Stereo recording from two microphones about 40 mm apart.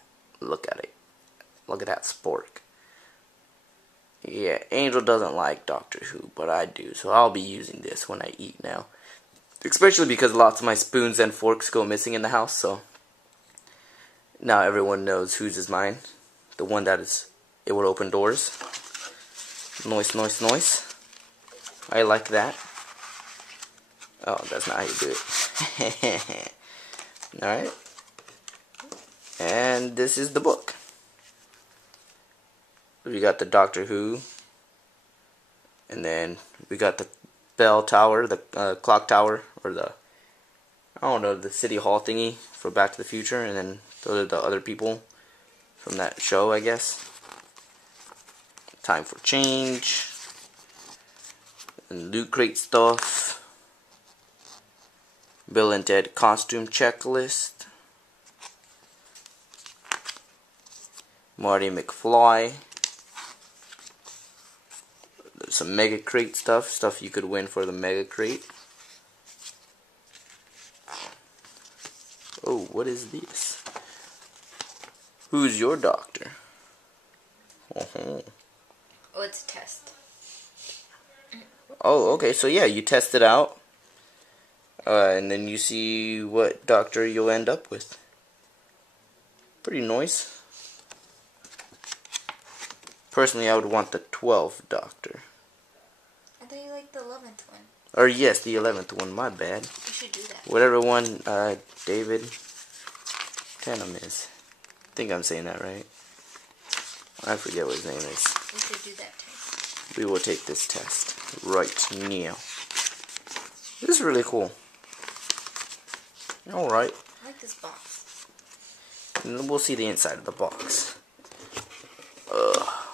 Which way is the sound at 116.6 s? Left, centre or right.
Centre.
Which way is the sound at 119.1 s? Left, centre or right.
Left.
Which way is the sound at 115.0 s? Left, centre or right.
Centre.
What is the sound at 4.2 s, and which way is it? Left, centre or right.
Speech, left.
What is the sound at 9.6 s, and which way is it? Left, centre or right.
Speech, left.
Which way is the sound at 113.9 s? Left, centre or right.
Left.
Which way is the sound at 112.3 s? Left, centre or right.
Centre.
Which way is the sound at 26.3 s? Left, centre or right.
Left.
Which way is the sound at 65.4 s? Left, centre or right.
Left.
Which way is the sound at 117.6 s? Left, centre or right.
Right.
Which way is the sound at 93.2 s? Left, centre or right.
Left.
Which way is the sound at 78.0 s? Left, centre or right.
Left.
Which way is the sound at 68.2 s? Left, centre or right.
Centre.